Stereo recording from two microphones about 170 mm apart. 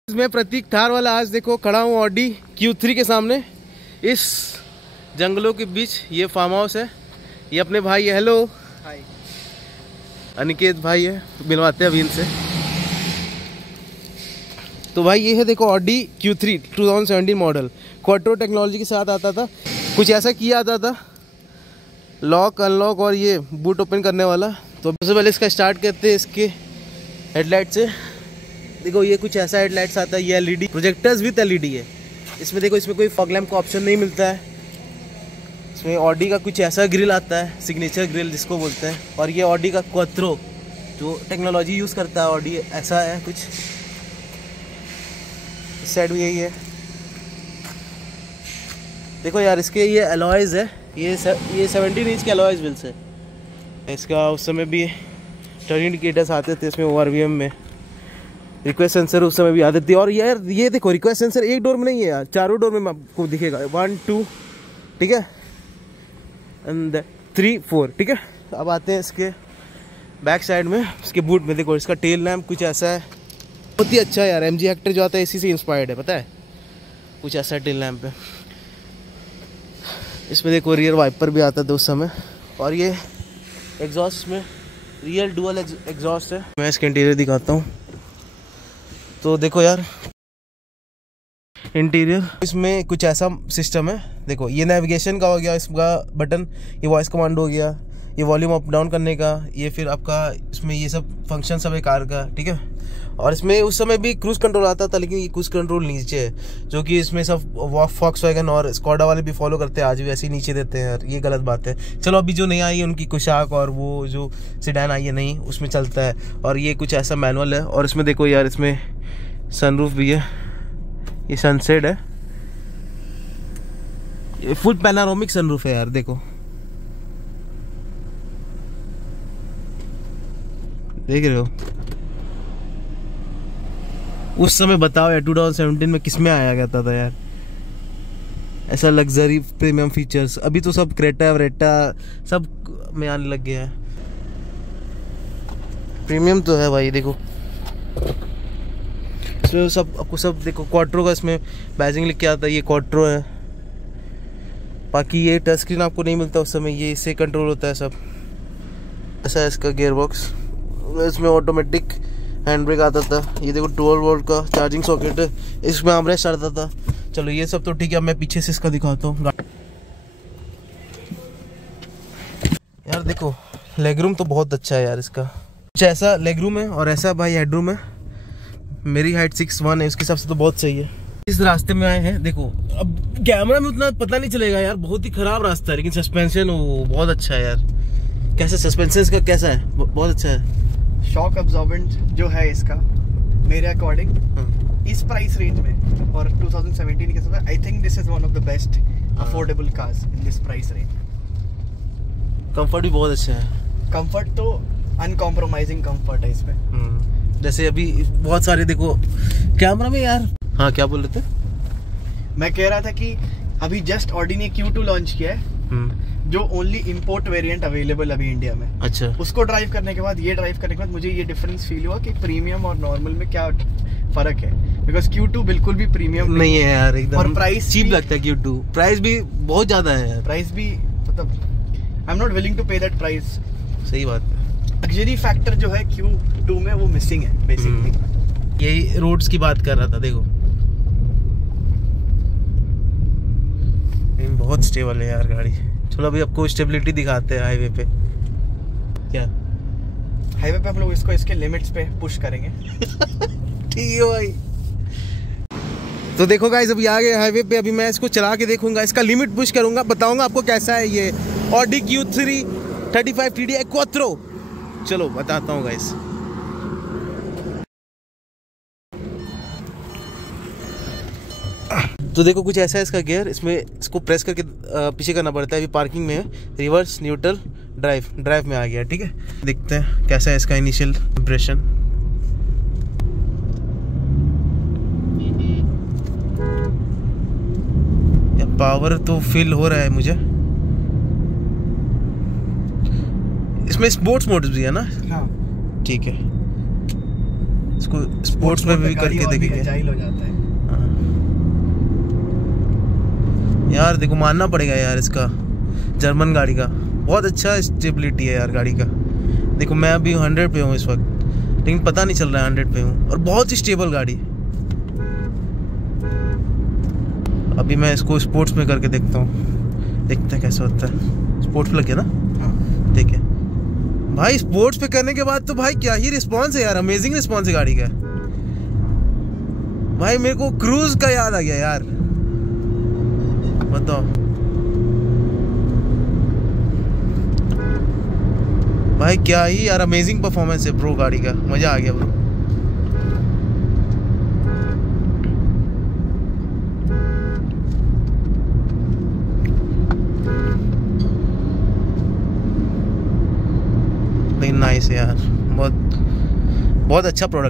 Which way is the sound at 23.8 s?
10° left (ahead or behind).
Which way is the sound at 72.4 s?
10° left (ahead or behind).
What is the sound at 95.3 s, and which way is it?
Speech, centre (ahead or behind).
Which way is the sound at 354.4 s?
15° left (ahead or behind).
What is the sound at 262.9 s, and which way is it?
Speech, 5° right (ahead or behind).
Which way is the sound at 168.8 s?
35° right (ahead or behind).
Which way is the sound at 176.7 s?
20° left (ahead or behind).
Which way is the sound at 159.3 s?
5° left (ahead or behind).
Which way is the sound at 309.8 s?
5° left (ahead or behind).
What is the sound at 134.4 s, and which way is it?
Speech, 65° left (ahead or behind).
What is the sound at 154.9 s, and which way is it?
Speech, 15° left (ahead or behind).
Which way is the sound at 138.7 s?
55° left (ahead or behind).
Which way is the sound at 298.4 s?
15° left (ahead or behind).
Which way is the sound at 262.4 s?
20° right (ahead or behind).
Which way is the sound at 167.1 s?
Centre (ahead or behind).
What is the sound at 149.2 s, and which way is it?
Vehicle, 60° left (ahead or behind).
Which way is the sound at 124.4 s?
30° left (ahead or behind).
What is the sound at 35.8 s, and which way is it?
Speech, 5° right (ahead or behind).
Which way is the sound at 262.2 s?
10° left (ahead or behind).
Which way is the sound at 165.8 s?
20° left (ahead or behind).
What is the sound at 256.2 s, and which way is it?
A man's voice, 25° left (ahead or behind).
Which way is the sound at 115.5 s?
20° left (ahead or behind).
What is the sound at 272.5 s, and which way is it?
Speech, 15° left (ahead or behind).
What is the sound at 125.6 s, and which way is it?
Speech, 60° left (ahead or behind).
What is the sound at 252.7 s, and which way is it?
Speech, 35° right (ahead or behind).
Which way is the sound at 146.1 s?
20° left (ahead or behind).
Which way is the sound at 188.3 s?
35° right (ahead or behind).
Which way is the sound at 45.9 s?
Centre (ahead or behind).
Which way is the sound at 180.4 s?
50° left (ahead or behind).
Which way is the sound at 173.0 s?
20° left (ahead or behind).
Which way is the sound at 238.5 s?
10° left (ahead or behind).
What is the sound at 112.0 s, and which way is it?
Speech, centre (ahead or behind).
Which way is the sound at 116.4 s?
5° left (ahead or behind).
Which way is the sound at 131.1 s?
50° left (ahead or behind).